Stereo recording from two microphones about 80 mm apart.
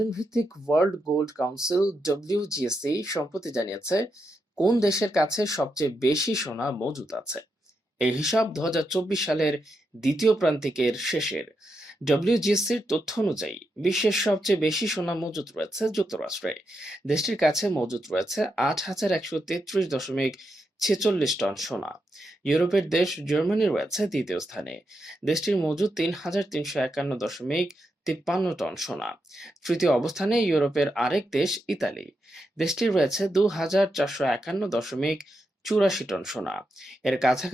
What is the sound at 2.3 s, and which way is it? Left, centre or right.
Speech, left.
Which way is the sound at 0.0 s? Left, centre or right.
Left.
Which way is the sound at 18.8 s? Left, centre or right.
Centre.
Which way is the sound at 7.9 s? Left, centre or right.
Centre.